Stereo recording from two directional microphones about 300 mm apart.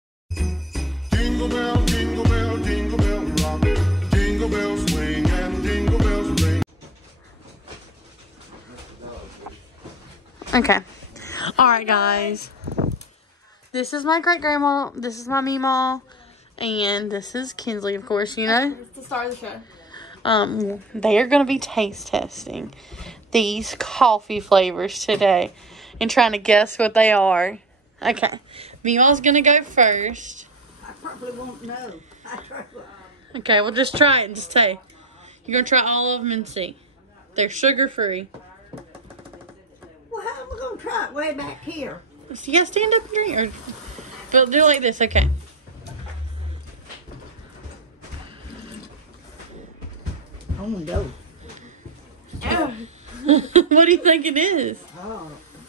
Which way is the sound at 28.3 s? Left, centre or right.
Centre.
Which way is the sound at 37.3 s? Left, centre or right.
Right.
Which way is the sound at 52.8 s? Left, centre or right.
Right.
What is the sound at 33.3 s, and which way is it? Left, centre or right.
A woman's voice, centre.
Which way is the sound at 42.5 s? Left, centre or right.
Right.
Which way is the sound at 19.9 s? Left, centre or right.
Centre.